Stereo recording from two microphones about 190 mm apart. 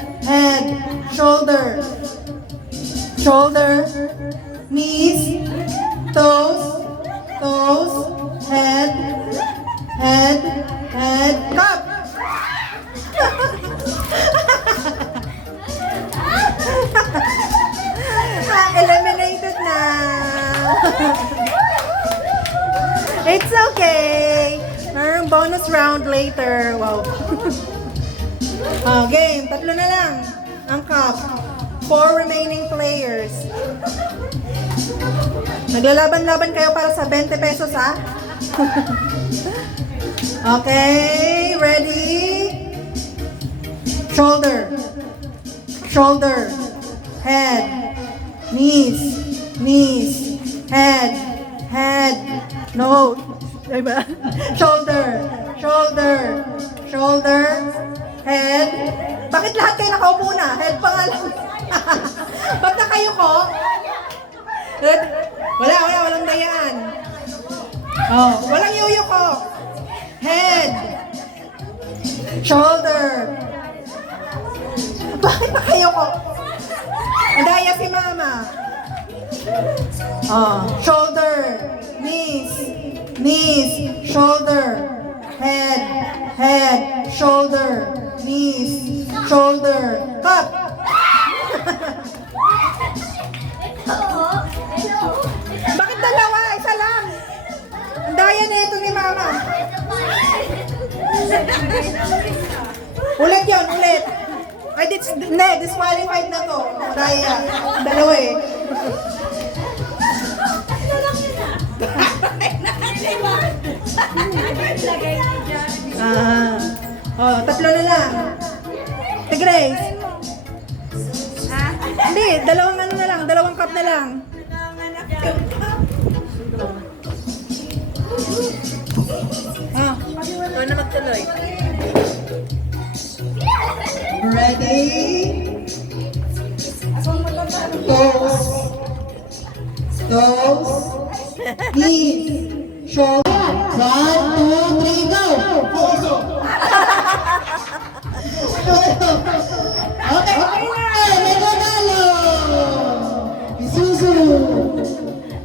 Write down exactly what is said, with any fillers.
head, shoulder, shoulder, knees, toes, toes, head, head, head, cup. Eliminated na. It's okay. Merong bonus round later. Wow. Oh, game. Tatlo na lang ang cup. Four remaining players. Naglalaban-laban kayo para sa twenty pesos, ha? Okay, ready? Shoulder, shoulder, head, knees, knees, head, head, no, shoulder, shoulder, shoulder, head. Bakit lahat kayo nakaupo na? Head pa nga lang. Ba't na kayo ko? Wala, wala, walang dayaan. Oh, walang yuyo ko. Head, shoulder. Bakit na kayo ko? Daya si mama. Oh, shoulder, knees, knees, shoulder, head, head, shoulder, knees, shoulder, cup. Bakit dalawa? Isa lang. Ang daya na ito ni mama. Ulit yun, ulit. Ay, this, ne, disqualified na to. Daya. Dalawa eh. Ah. Oh, tatlo na lang. Si Grace. Hindi, dalawang ano na lang, dalawang cup na lang. Ah. Ito na magtuloy. Ready? Toes. Toes. Knees. Shoulder. One, two, three, go! Okay, okay na! May nanalo! Isuzu!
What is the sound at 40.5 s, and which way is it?
Speech, 15° right (ahead or behind).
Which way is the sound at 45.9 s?
15° right (ahead or behind).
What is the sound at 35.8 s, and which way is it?
Speech, 30° right (ahead or behind).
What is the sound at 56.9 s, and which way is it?
A woman's voice, 10° right (ahead or behind).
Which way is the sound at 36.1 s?
10° right (ahead or behind).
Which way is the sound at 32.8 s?
15° right (ahead or behind).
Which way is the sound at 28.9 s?
30° right (ahead or behind).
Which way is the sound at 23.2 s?
10° right (ahead or behind).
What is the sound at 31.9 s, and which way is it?
Speech, 35° right (ahead or behind).